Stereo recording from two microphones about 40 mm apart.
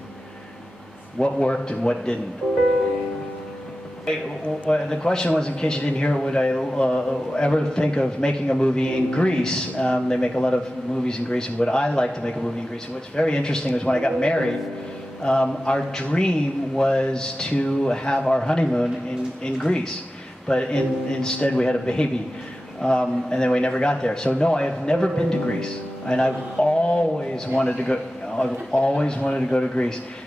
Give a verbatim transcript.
what worked and what didn't. The question was, in case you didn't hear, would I uh, ever think of making a movie in Greece? Um, they make a lot of movies in Greece, and would I like to make a movie in Greece? And what's very interesting was when I got married, um, our dream was to have our honeymoon in, in Greece, but in, instead we had a baby, um, and then we never got there. So no, I have never been to Greece, and I've always wanted to go. I've always wanted to go to Greece.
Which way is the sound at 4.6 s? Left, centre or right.
Centre.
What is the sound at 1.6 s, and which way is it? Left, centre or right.
A man's voice, centre.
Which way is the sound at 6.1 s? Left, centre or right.
Left.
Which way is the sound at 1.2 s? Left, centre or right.
Left.